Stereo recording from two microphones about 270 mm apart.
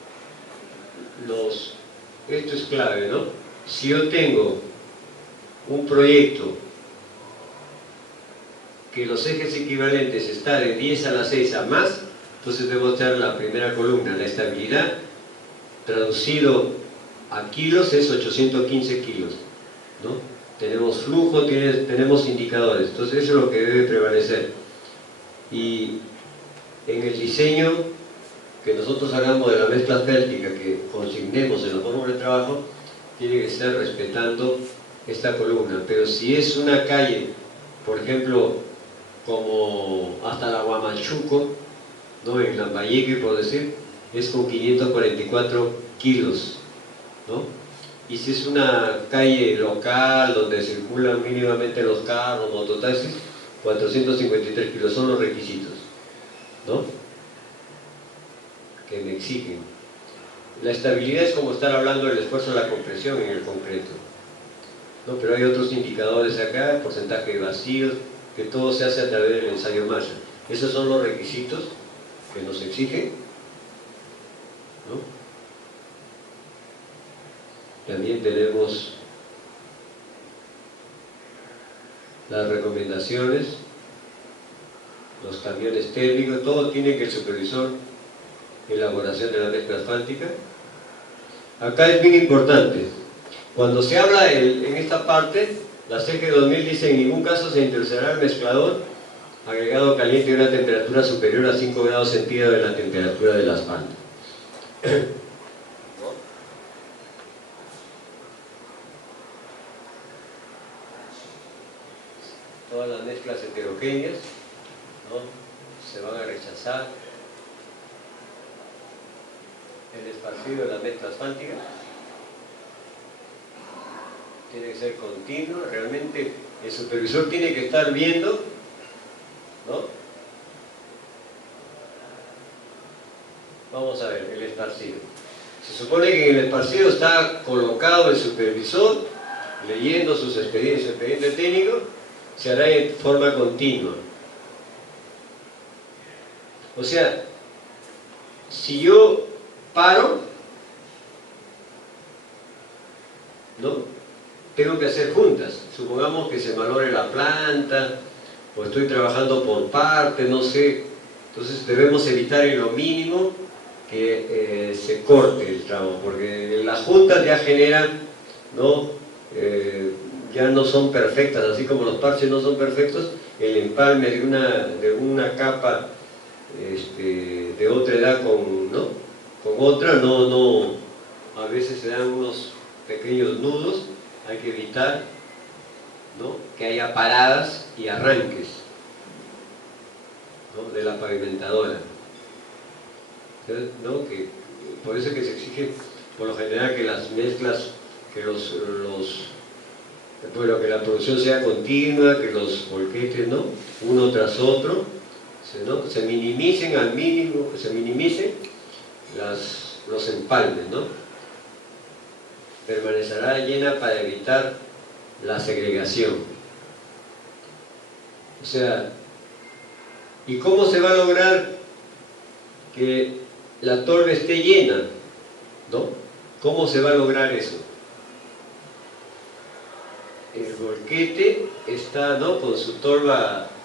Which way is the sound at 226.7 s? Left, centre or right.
Centre.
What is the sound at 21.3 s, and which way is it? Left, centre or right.
A man's voice, centre.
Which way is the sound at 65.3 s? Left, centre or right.
Centre.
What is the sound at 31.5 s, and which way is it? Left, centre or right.
A man's voice, left.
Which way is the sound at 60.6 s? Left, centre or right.
Centre.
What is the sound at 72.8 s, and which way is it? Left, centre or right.
A man's voice, centre.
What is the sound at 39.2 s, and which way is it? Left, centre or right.
Mantra, left.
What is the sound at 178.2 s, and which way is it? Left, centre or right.
Speech, centre.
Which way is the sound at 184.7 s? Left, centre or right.
Centre.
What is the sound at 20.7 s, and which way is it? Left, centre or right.
A man's voice, centre.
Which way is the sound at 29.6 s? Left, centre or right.
Centre.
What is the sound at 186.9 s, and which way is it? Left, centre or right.
A man's voice, centre.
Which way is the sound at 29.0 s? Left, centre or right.
Centre.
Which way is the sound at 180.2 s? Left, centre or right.
Left.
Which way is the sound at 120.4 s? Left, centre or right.
Centre.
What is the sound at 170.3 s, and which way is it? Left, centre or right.
Speech, centre.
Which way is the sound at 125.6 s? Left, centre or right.
Centre.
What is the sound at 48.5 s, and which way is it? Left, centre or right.
A man's voice, centre.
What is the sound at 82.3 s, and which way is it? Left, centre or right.
A man's voice, centre.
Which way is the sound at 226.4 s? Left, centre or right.
Left.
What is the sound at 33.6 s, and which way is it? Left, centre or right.
A man's voice, centre.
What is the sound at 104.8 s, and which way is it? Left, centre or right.
A man's voice, centre.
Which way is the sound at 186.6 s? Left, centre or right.
Centre.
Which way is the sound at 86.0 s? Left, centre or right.
Centre.